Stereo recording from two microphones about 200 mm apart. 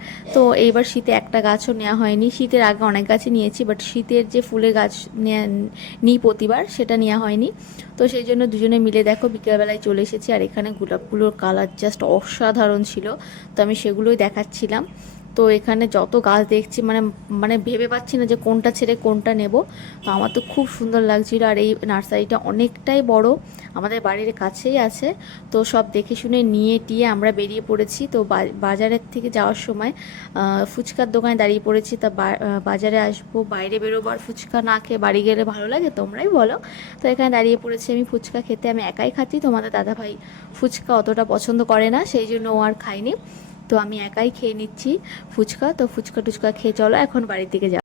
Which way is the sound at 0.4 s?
55° left (ahead or behind).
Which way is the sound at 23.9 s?
55° left (ahead or behind).